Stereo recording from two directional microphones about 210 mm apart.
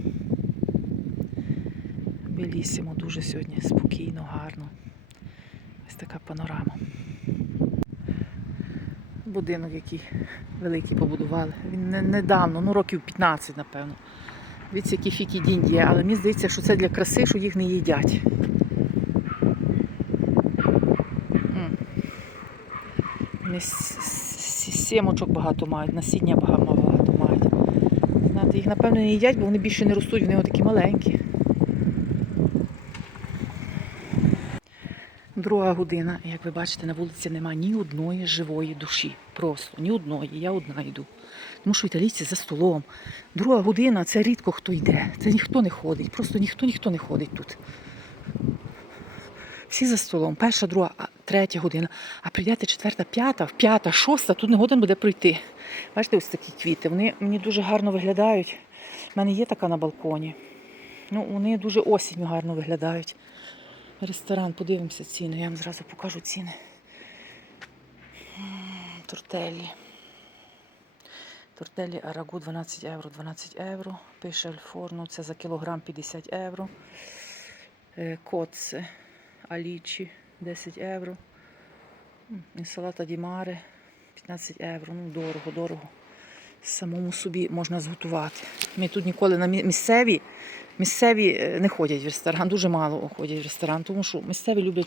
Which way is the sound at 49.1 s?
10° right (ahead or behind).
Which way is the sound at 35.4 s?
10° right (ahead or behind).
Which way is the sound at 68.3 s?
10° right (ahead or behind).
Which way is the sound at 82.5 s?
10° right (ahead or behind).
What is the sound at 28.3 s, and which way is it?
Speech, centre (ahead or behind).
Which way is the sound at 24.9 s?
Centre (ahead or behind).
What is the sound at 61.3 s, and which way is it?
Speech, 10° right (ahead or behind).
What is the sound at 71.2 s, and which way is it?
Speech, 10° right (ahead or behind).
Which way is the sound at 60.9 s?
10° right (ahead or behind).